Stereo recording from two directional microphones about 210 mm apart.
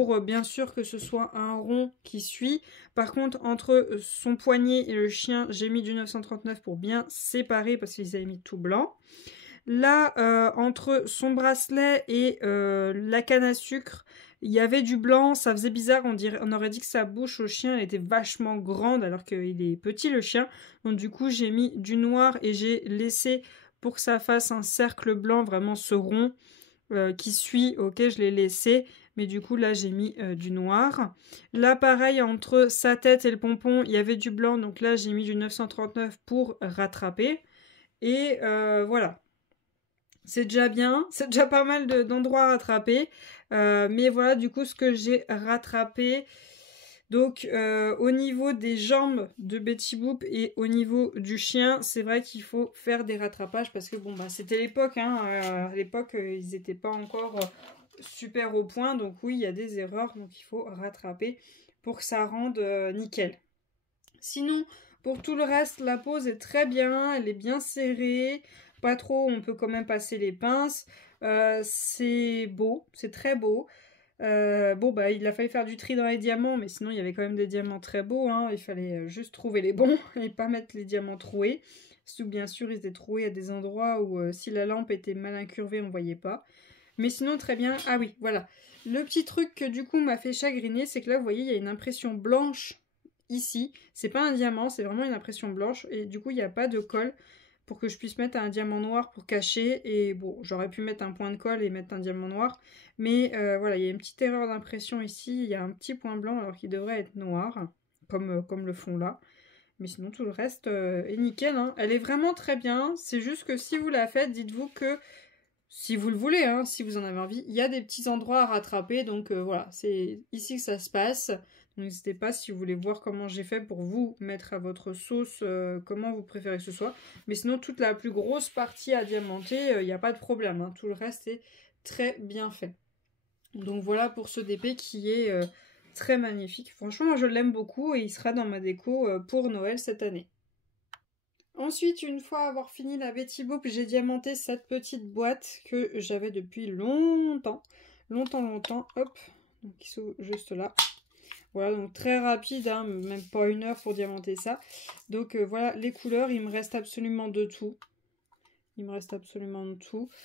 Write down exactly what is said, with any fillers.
pour bien sûr que ce soit un rond qui suit. Par contre, entre son poignet et le chien, j'ai mis du neuf cent trente-neuf pour bien séparer parce qu'ils avaient mis tout blanc. Là, euh, entre son bracelet et euh, la canne à sucre, il y avait du blanc, ça faisait bizarre, on, dirait, on aurait dit que sa bouche au chien elle était vachement grande alors qu'il est petit le chien. Donc du coup, j'ai mis du noir et j'ai laissé pour que ça fasse un cercle blanc, vraiment ce rond euh, qui suit, ok, je l'ai laissé. Mais du coup, là, j'ai mis euh, du noir. Là, pareil, entre sa tête et le pompon, il y avait du blanc. Donc là, j'ai mis du neuf cent trente-neuf pour rattraper. Et euh, voilà. C'est déjà bien, c'est déjà pas mal d'endroits à rattraper. Euh, mais voilà, du coup, ce que j'ai rattrapé. Donc, euh, au niveau des jambes de Betty Boop et au niveau du chien, c'est vrai qu'il faut faire des rattrapages parce que, bon, bah, c'était l'époque. Hein, euh, à l'époque, euh, ils n'étaient pas encore euh, super au point. Donc, oui, il y a des erreurs. Donc, il faut rattraper pour que ça rende euh, nickel. Sinon, pour tout le reste, la pose est très bien. Elle est bien serrée. Pas trop, on peut quand même passer les pinces. Euh, c'est beau, c'est très beau. Euh, bon, bah, il a fallu faire du tri dans les diamants, mais sinon, il y avait quand même des diamants très beaux. Hein. Il fallait juste trouver les bons et pas mettre les diamants troués. Surtout, bien sûr, ils étaient troués à des endroits où, euh, si la lampe était mal incurvée, on ne voyait pas. Mais sinon, très bien. Ah oui, voilà. Le petit truc que, du coup, m'a fait chagriner, c'est que là, vous voyez, il y a une impression blanche ici. C'est pas un diamant, c'est vraiment une impression blanche. Et du coup, il n'y a pas de colle pour que je puisse mettre un diamant noir pour cacher. Et bon, j'aurais pu mettre un point de colle et mettre un diamant noir. Mais euh, voilà, il y a une petite erreur d'impression ici. Il y a un petit point blanc alors qu'il devrait être noir, comme, euh, comme le fond là. Mais sinon, tout le reste euh, est nickel. Hein. Elle est vraiment très bien. C'est juste que si vous la faites, dites-vous que, si vous le voulez, hein, si vous en avez envie, il y a des petits endroits à rattraper. Donc euh, voilà, c'est ici que ça se passe. N'hésitez pas si vous voulez voir comment j'ai fait pour vous mettre à votre sauce, euh, comment vous préférez que ce soit. Mais sinon, toute la plus grosse partie à diamanter, il euh, n'y a pas de problème. Hein. Tout le reste est très bien fait. Donc voilà pour ce D P qui est euh, très magnifique. Franchement, moi je l'aime beaucoup et il sera dans ma déco euh, pour Noël cette année. Ensuite, une fois avoir fini la Betty Boop, j'ai diamanté cette petite boîte que j'avais depuis longtemps. Longtemps, longtemps. Hop, donc il s'ouvre juste là. Voilà, donc très rapide, hein, même pas une heure pour diamanter ça. Donc euh, voilà, les couleurs, il me reste absolument de tout. Il me reste absolument de tout.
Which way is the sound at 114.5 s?
55° left (ahead or behind).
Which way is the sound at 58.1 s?
55° left (ahead or behind).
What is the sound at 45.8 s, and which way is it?
Speech, 55° left (ahead or behind).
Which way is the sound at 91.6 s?
50° left (ahead or behind).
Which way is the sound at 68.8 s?
55° left (ahead or behind).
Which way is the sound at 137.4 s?
55° left (ahead or behind).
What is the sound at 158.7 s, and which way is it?
Speech, 30° left (ahead or behind).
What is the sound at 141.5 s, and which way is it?
Speech, 30° left (ahead or behind).